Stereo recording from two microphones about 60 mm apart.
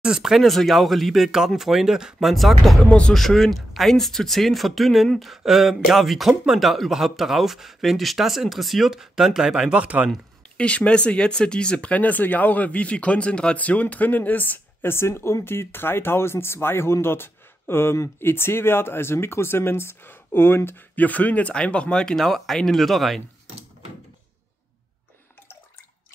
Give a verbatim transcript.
Das ist Brennnesseljauche, liebe Gartenfreunde. Man sagt doch immer so schön, eins zu zehn verdünnen. Ähm, ja, wie kommt man da überhaupt darauf? Wenn dich das interessiert, dann bleib einfach dran. Ich messe jetzt diese Brennnesseljauche, wie viel Konzentration drinnen ist. Es sind um die dreitausendzweihundert ähm, E C-Wert, also Mikrosiemens. Und wir füllen jetzt einfach mal genau einen Liter rein.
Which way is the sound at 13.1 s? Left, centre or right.
Centre.